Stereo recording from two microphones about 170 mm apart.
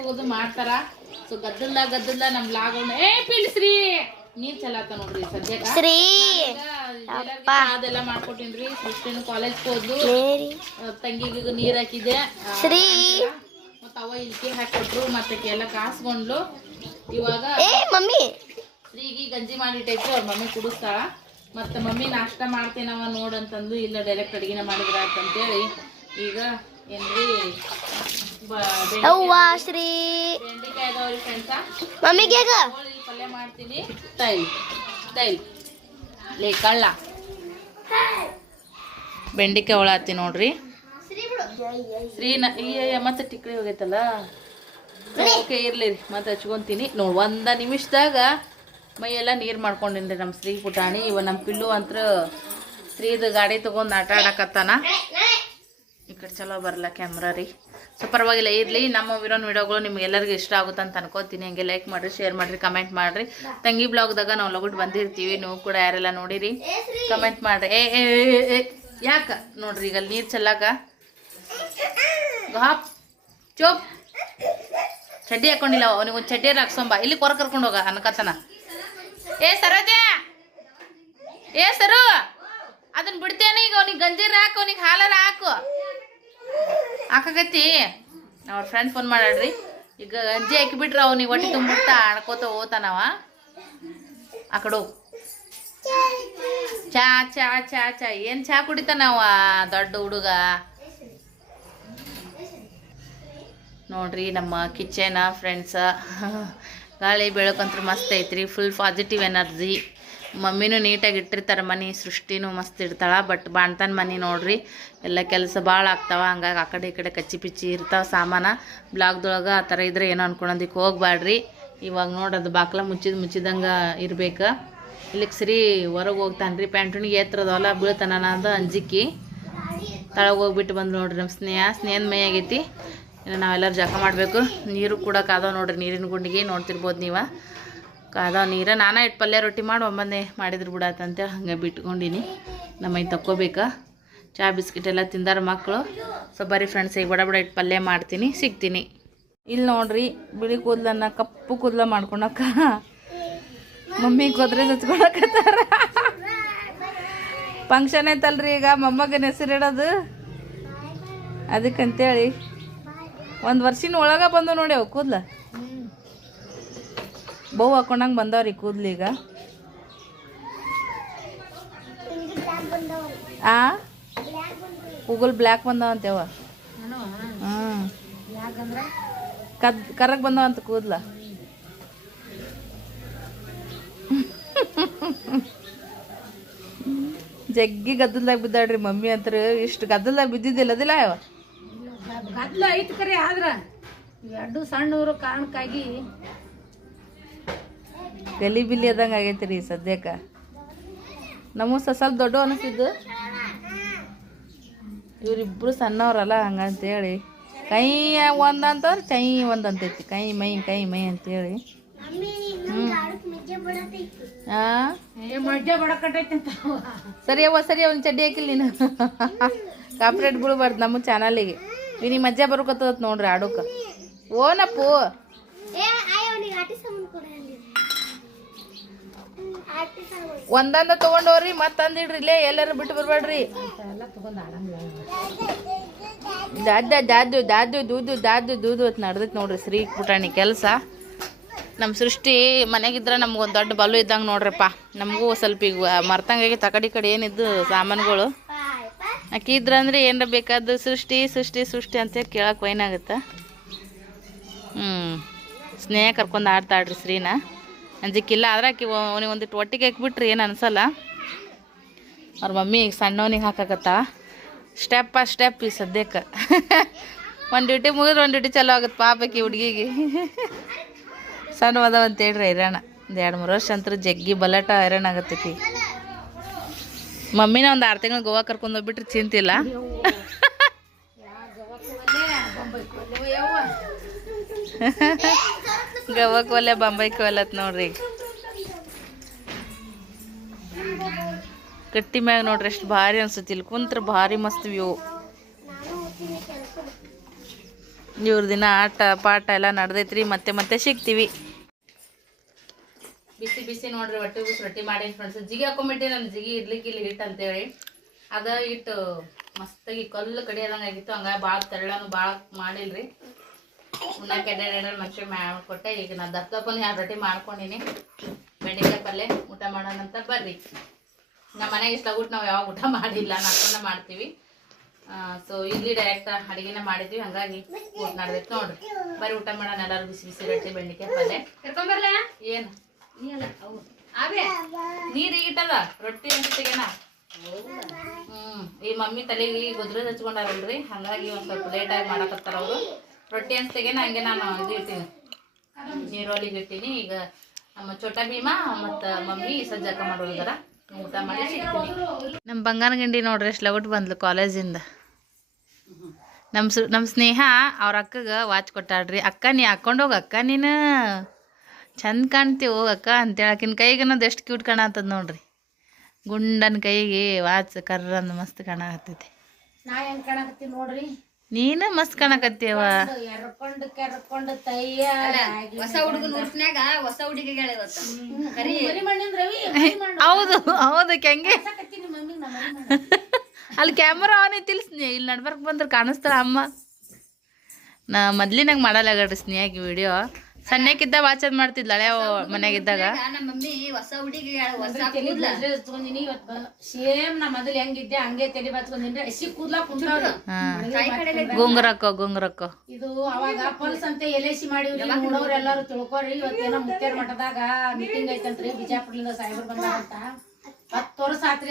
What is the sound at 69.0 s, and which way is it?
A woman's voice, 20° left (ahead or behind).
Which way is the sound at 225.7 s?
45° right (ahead or behind).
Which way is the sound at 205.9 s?
15° right (ahead or behind).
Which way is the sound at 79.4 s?
Centre (ahead or behind).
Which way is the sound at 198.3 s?
15° right (ahead or behind).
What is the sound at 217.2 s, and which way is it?
A woman's voice, 20° right (ahead or behind).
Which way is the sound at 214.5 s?
20° right (ahead or behind).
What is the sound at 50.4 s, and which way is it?
A woman's voice, 15° left (ahead or behind).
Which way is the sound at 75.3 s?
10° left (ahead or behind).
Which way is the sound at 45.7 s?
5° left (ahead or behind).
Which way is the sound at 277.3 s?
15° left (ahead or behind).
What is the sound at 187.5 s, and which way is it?
Speech, 10° right (ahead or behind).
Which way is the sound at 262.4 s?
30° left (ahead or behind).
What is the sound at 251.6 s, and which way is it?
A woman's voice, 5° left (ahead or behind).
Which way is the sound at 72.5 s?
15° left (ahead or behind).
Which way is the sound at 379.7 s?
5° left (ahead or behind).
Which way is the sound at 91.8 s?
Centre (ahead or behind).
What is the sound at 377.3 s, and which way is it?
Speech, 65° left (ahead or behind).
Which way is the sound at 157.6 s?
10° right (ahead or behind).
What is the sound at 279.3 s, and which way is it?
A woman's voice, 10° left (ahead or behind).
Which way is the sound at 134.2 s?
15° left (ahead or behind).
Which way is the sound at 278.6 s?
35° left (ahead or behind).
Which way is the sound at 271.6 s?
20° left (ahead or behind).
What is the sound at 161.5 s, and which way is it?
A woman's voice, 10° right (ahead or behind).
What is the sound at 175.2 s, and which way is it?
A woman's voice, 10° right (ahead or behind).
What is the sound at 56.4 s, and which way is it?
A woman's voice, 5° left (ahead or behind).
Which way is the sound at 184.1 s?
10° right (ahead or behind).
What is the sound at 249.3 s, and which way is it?
A woman's voice, 10° left (ahead or behind).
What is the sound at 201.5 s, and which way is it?
Speech, 15° right (ahead or behind).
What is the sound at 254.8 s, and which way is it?
A woman's voice, 5° left (ahead or behind).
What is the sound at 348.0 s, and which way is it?
A woman's voice, 20° left (ahead or behind).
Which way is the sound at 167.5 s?
10° right (ahead or behind).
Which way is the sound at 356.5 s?
5° left (ahead or behind).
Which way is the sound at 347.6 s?
10° left (ahead or behind).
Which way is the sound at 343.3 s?
25° left (ahead or behind).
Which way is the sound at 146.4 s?
20° left (ahead or behind).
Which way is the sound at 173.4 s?
10° right (ahead or behind).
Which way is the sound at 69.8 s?
10° left (ahead or behind).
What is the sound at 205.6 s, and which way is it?
A woman's voice, 25° right (ahead or behind).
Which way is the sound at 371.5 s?
5° left (ahead or behind).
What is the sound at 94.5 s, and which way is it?
A woman's voice, 5° left (ahead or behind).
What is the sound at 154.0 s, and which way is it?
Speech, 10° right (ahead or behind).